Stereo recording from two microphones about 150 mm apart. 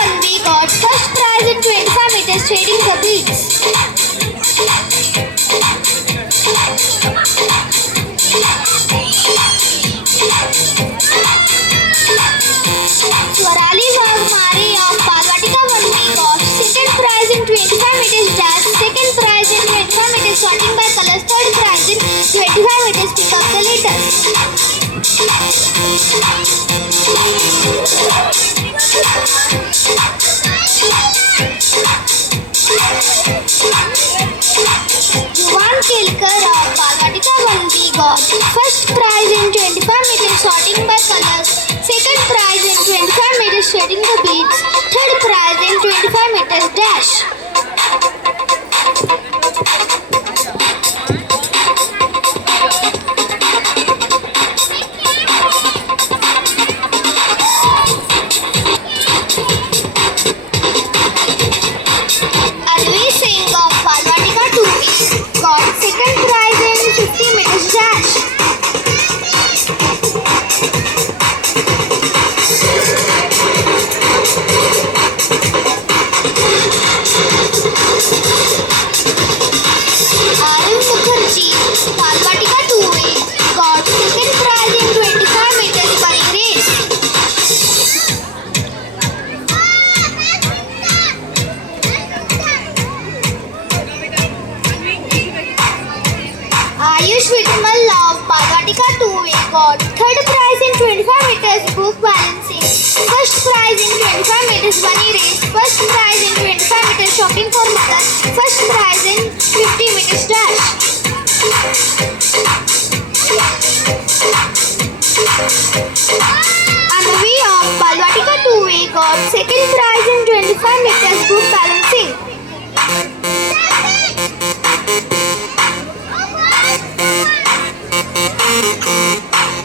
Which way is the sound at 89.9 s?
40° right (ahead or behind).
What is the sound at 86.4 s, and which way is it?
Music, 45° right (ahead or behind).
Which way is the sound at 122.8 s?
40° right (ahead or behind).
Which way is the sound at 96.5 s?
40° right (ahead or behind).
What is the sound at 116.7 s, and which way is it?
Children playing, 35° right (ahead or behind).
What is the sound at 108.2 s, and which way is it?
Speech, 45° right (ahead or behind).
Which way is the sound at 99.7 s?
40° right (ahead or behind).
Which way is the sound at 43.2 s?
50° right (ahead or behind).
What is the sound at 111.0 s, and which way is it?
Music, 40° right (ahead or behind).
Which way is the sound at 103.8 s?
40° right (ahead or behind).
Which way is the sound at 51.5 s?
40° right (ahead or behind).